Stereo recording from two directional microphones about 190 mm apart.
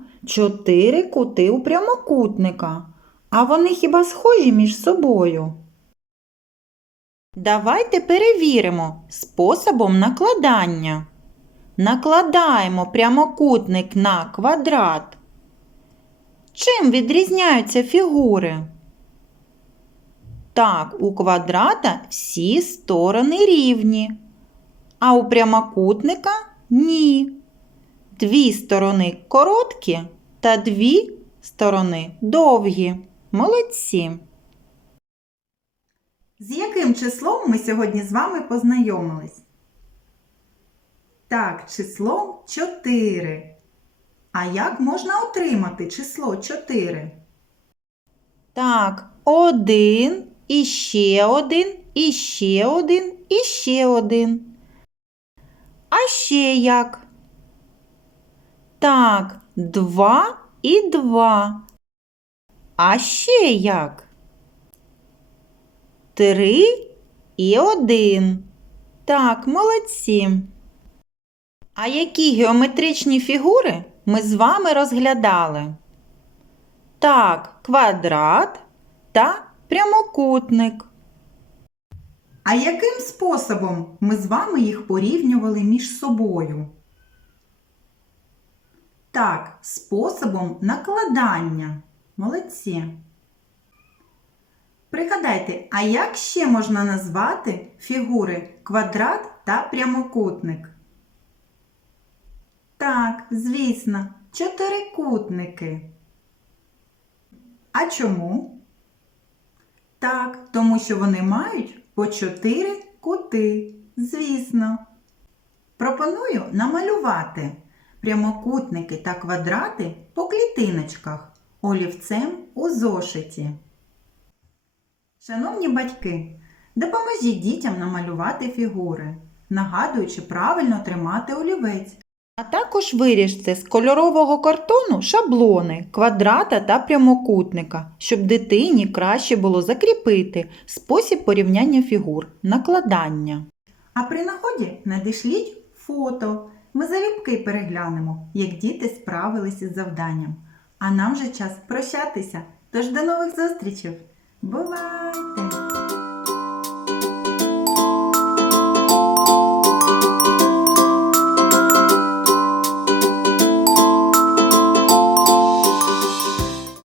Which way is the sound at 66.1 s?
5° right (ahead or behind).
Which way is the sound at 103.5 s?
15° right (ahead or behind).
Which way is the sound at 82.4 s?
20° right (ahead or behind).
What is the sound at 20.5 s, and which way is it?
Speech, 5° right (ahead or behind).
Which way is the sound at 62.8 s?
10° right (ahead or behind).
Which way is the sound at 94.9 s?
15° right (ahead or behind).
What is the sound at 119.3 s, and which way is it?
A woman's voice, 15° right (ahead or behind).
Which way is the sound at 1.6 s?
35° right (ahead or behind).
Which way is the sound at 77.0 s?
5° right (ahead or behind).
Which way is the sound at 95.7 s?
20° right (ahead or behind).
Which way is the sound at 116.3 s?
15° right (ahead or behind).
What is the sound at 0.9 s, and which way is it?
Speech, 15° right (ahead or behind).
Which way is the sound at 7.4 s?
5° right (ahead or behind).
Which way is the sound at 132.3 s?
5° right (ahead or behind).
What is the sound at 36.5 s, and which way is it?
A woman's voice, 15° right (ahead or behind).